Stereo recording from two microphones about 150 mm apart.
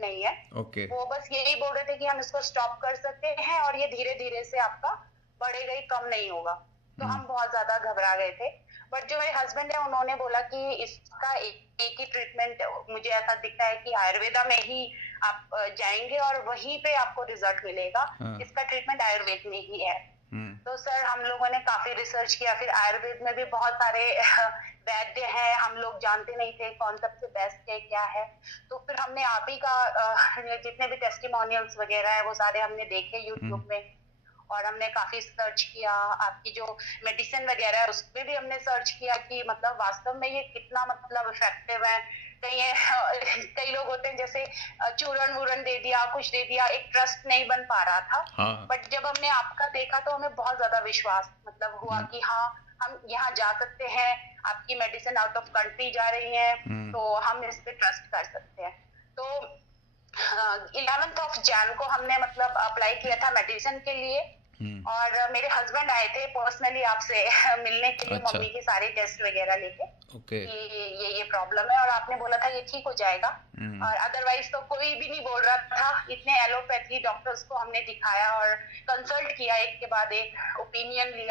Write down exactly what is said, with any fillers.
नहीं है। okay. वो बस यही बोल रहे थे कि हम इसको स्टॉप कर सकते हैं और ये धीरे धीरे से आपका बढ़ेगा ही, कम नहीं होगा। तो हम बहुत ज्यादा घबरा गए थे। बट जो मेरे हस्बैंड है उन्होंने बोला कि इसका एक, एक ही ट्रीटमेंट मुझे ऐसा दिखता है कि आयुर्वेदा में ही आप जाएंगे और वहीं पे आपको रिजल्ट मिलेगा। हाँ। इसका ट्रीटमेंट आयुर्वेद में ही है। तो सर हम लोगों ने काफी रिसर्च किया, फिर आयुर्वेद में भी बहुत सारे वैद्य हैं, हम लोग जानते नहीं थे कौन सबसे बेस्ट है क्या है। तो फिर हमने आप ही का जितने भी टेस्टिमोनियल्स वगैरह है वो सारे हमने देखे यूट्यूब में, और हमने काफी सर्च किया। आपकी जो मेडिसिन वगैरह है उसमें भी हमने सर्च किया कि मतलब वास्तव में ये कितना मतलब इफेक्टिव है। कई कई लोग होते हैं जैसे चूरन वूरन दे दिया, कुछ दे दिया, एक ट्रस्ट नहीं बन पा रहा था। हाँ। बट जब हमने आपका देखा तो हमें बहुत ज्यादा विश्वास मतलब हुआ कि हाँ हम यहाँ जा सकते हैं, आपकी मेडिसिन आउट ऑफ कंट्री जा रही है तो हम इस पे ट्रस्ट कर सकते हैं। तो इलेवेंथ ऑफ जैन को हमने मतलब अप्लाई किया था मेडिसिन के लिए, और मेरे हस्बैंड आए थे पर्सनली आपसे मिलने के लिए। अच्छा। मम्मी के सारे टेस्ट वगैरह लेके okay. कि ये ये प्रॉब्लम है, और आपने बोला था ये ठीक हो जाएगा। और अदरवाइज तो कोई भी नहीं बोल रहा था। इतने एलोपैथी डॉक्टर्स को हमने दिखाया और कंसल्ट किया, एक के बाद एक ओपिनियन लिया।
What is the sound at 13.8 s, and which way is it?
A woman's voice, 30° left (ahead or behind).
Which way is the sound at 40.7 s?
25° left (ahead or behind).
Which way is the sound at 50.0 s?
20° left (ahead or behind).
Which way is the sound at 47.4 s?
30° left (ahead or behind).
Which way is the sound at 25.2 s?
20° left (ahead or behind).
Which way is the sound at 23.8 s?
30° left (ahead or behind).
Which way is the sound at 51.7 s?
15° left (ahead or behind).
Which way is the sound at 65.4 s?
30° left (ahead or behind).